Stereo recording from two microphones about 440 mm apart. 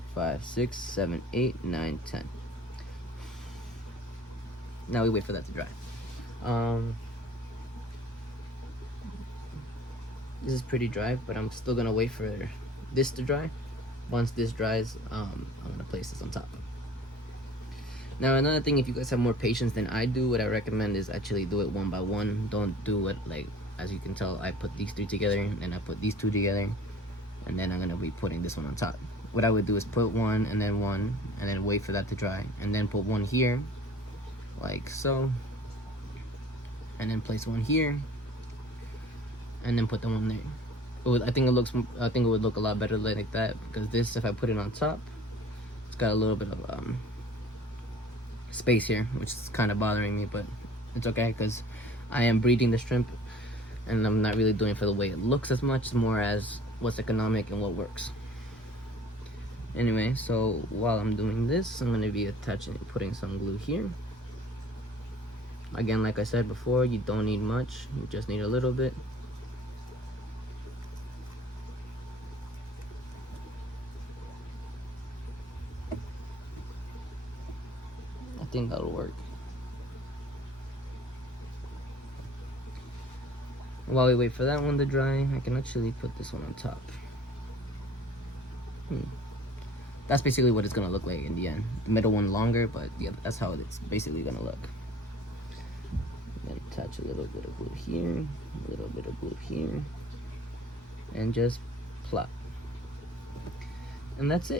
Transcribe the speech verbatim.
five, six, seven, eight, nine, ten. Now we wait for that to dry. Um, this is pretty dry, but I'm still gonna wait for this to dry. Once this dries, um, I'm gonna place this on top. Now another thing, if you guys have more patience than I do, what I recommend is actually do it one by one. Don't do it like, as you can tell, I put these three together and I put these two together, and then I'm gonna be putting this one on top. What I would do is put one and then one and then wait for that to dry, and then put one here like so, and then place one here and then put the one there. It would, I think it looks I think it would look a lot better like that, because this, if I put it on top, it's got a little bit of um space here, which is kind of bothering me, but it's okay because I am breeding the shrimp and I'm not really doing it for the way it looks as much, more as what's economic and what works. Anyway, so while I'm doing this, I'm going to be attaching, putting some glue here. Again, like I said before, you don't need much, you just need a little bit. I think that'll work. While we wait for that one to dry, I can actually put this one on top. Hmm. That's basically what it's gonna look like in the end. The middle one longer, but yeah, that's how it's basically gonna look. Then attach a little bit of glue here, a little bit of glue here, and just plop. And that's it.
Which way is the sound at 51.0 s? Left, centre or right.
Centre.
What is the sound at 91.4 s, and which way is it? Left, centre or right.
Speech, centre.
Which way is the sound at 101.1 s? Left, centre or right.
Centre.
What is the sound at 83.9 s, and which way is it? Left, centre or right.
Speech, centre.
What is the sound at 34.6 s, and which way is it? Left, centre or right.
Speech, centre.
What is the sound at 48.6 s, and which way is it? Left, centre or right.
Speech, centre.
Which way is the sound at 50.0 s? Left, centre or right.
Left.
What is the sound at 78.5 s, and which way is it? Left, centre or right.
Speech, centre.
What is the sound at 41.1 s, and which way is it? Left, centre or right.
Speech, centre.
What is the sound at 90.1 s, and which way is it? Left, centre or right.
Speech, centre.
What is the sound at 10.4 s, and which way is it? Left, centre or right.
Speech, centre.